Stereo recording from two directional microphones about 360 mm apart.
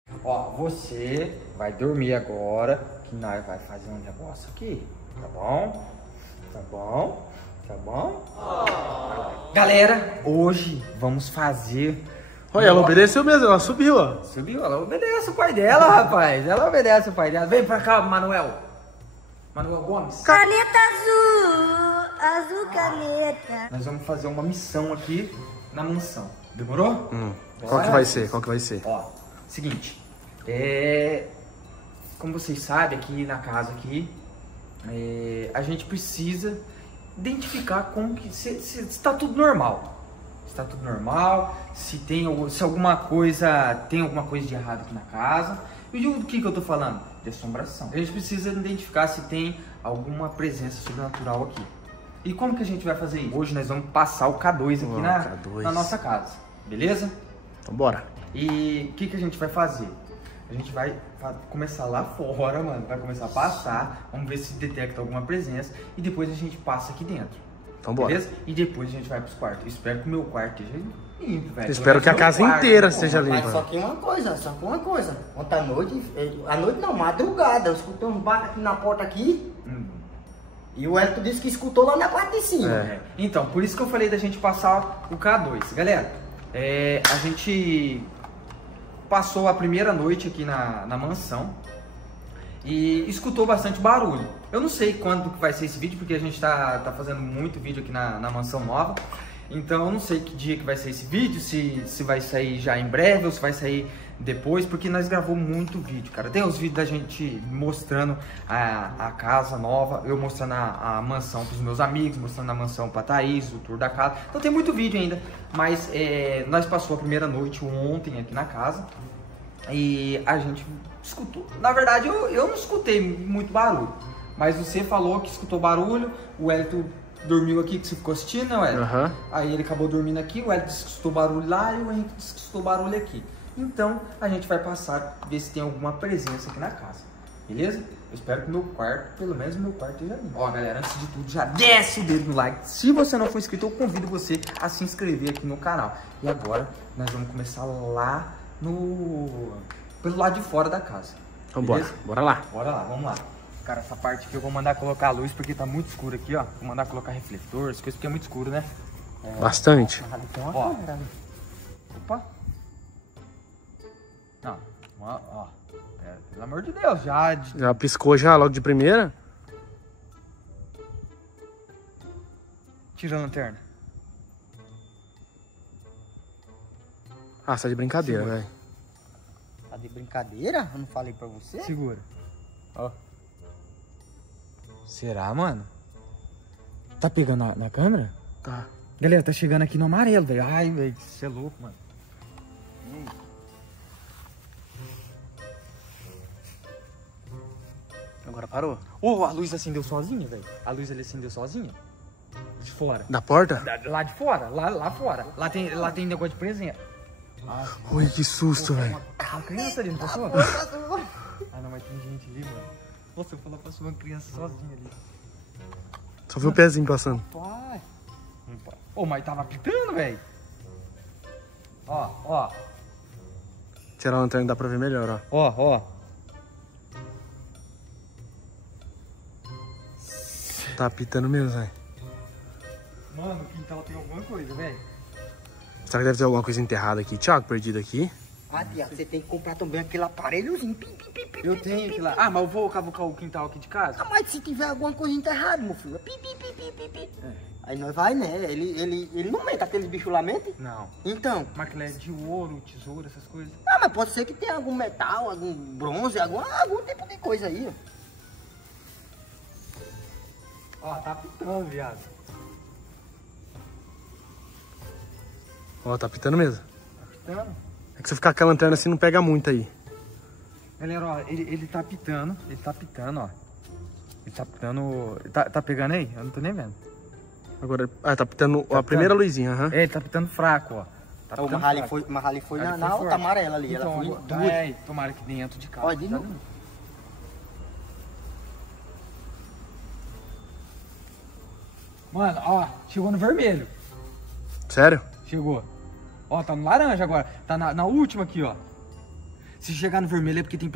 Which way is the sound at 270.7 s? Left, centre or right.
Centre.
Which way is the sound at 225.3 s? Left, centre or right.
Left.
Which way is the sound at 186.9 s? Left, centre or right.
Centre.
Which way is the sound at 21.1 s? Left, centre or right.
Right.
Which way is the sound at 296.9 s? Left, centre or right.
Centre.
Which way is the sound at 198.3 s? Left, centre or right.
Centre.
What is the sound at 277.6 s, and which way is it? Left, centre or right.
A man's voice, centre.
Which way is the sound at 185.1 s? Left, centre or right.
Centre.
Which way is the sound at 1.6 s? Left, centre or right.
Centre.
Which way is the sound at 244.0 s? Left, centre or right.
Centre.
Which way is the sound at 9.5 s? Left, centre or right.
Left.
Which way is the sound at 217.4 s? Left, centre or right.
Centre.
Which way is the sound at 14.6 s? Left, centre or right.
Centre.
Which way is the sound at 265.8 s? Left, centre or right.
Centre.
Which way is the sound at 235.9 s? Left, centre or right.
Centre.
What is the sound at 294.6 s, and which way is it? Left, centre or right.
Speech, centre.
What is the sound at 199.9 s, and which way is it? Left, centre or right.
Speech, centre.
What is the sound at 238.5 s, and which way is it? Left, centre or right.
Speech, left.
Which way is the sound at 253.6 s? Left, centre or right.
Centre.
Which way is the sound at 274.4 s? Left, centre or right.
Centre.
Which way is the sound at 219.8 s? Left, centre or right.
Centre.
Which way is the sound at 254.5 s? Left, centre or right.
Centre.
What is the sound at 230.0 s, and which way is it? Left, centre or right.
Music, centre.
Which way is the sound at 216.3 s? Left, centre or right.
Centre.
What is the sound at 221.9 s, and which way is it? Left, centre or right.
Speech, centre.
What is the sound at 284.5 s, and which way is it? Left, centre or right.
A man's voice, centre.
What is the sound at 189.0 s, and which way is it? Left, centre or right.
Speech, right.